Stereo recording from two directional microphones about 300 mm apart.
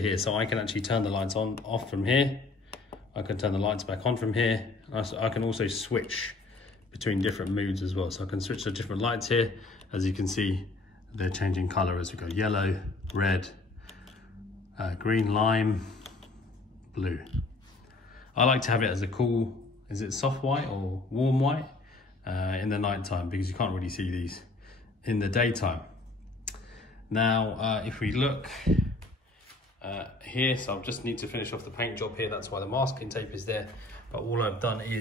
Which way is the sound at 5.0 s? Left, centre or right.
Centre.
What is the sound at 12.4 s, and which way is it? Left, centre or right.
Speech, centre.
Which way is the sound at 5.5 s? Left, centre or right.
Centre.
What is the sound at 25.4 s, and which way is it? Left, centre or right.
Speech, centre.